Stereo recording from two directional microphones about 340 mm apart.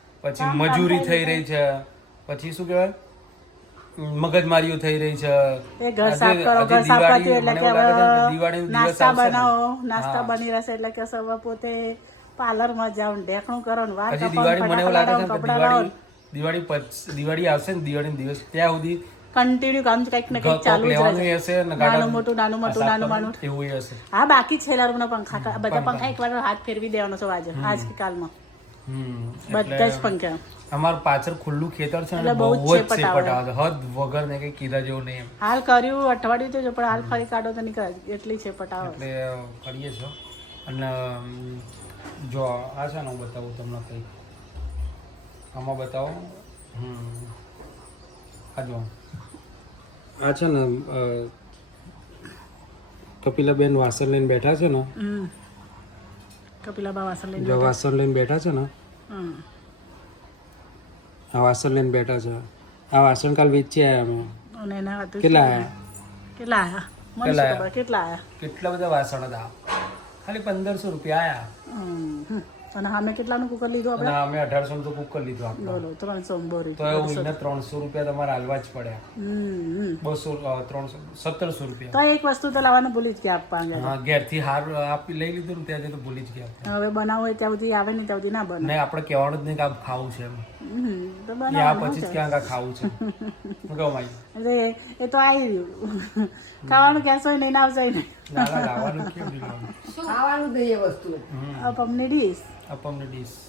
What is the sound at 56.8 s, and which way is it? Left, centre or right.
Speech, centre.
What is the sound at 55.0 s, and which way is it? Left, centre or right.
Speech, centre.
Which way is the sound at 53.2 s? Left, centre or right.
Centre.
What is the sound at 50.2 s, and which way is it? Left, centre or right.
Speech, centre.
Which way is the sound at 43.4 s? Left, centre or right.
Centre.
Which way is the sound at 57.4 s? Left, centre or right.
Centre.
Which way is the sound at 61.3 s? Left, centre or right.
Centre.